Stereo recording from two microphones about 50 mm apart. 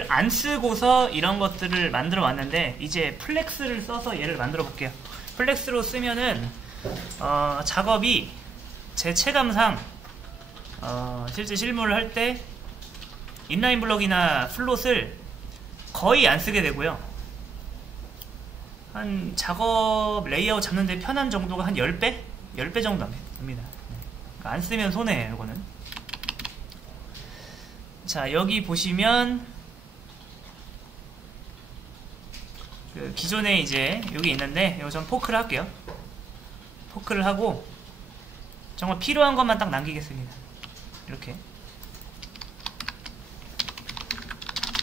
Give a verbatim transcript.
안 쓰고서 이런 것들을 만들어 왔는데 이제 플렉스를 써서 얘를 만들어 볼게요. 플렉스로 쓰면은 어, 작업이 제 체감상 어, 실제 실무를 할 때 인라인 블럭이나 플롯을 거의 안 쓰게 되고요. 한 작업 레이아웃 잡는데 편한 정도가 한 십 배? 십 배 정도 됩니다. 안 쓰면 손해예요, 이거는. 자, 여기 보시면 그 기존에 이제 여기 있는데 이거 전 포크를 할게요. 포크를 하고 정말 필요한 것만 딱 남기겠습니다. 이렇게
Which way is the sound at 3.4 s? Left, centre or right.
Right.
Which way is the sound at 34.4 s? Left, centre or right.
Centre.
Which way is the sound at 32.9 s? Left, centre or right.
Centre.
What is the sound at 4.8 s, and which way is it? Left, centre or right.
A man's voice, centre.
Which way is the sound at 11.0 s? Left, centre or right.
Centre.